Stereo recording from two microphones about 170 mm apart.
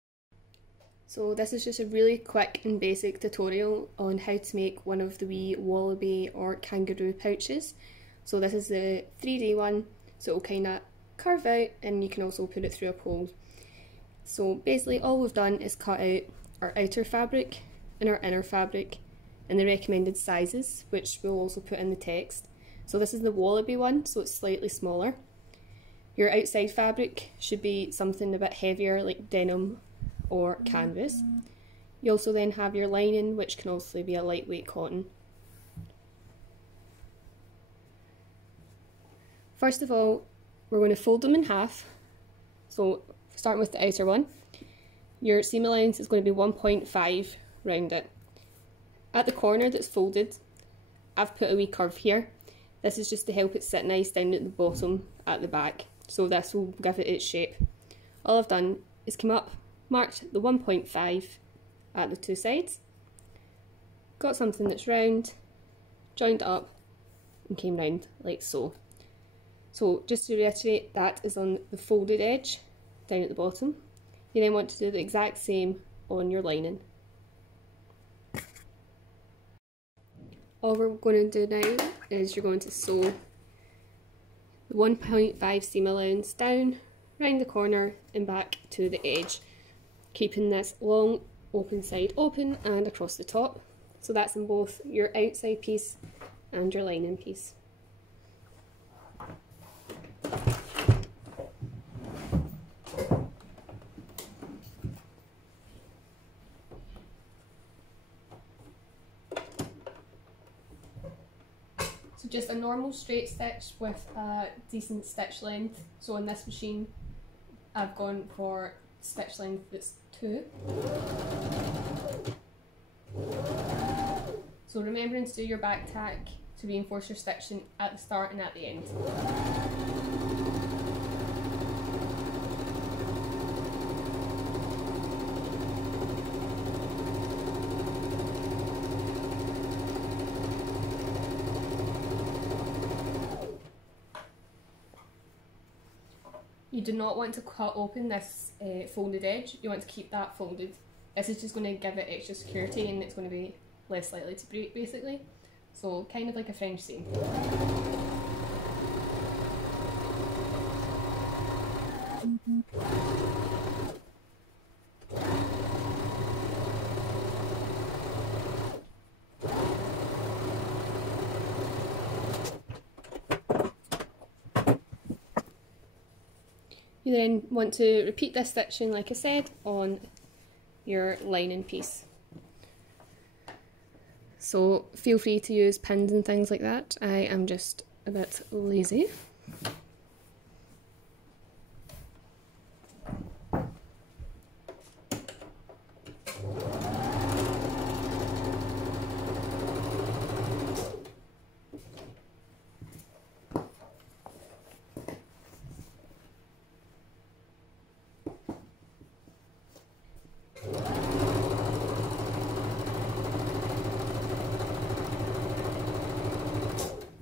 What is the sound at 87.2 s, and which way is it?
A woman's voice, 45° right (ahead or behind).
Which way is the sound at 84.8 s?
50° right (ahead or behind).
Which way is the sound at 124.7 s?
35° right (ahead or behind).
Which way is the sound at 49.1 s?
35° right (ahead or behind).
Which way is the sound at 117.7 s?
30° right (ahead or behind).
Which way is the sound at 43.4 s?
30° right (ahead or behind).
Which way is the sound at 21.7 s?
45° right (ahead or behind).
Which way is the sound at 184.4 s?
75° right (ahead or behind).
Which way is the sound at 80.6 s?
45° right (ahead or behind).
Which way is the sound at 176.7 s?
30° right (ahead or behind).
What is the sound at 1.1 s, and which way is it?
Speech, 50° right (ahead or behind).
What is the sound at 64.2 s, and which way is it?
Speech, 40° right (ahead or behind).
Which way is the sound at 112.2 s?
35° right (ahead or behind).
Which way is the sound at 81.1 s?
55° right (ahead or behind).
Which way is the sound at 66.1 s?
35° right (ahead or behind).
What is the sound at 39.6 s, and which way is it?
A woman's voice, 50° right (ahead or behind).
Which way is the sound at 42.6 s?
35° right (ahead or behind).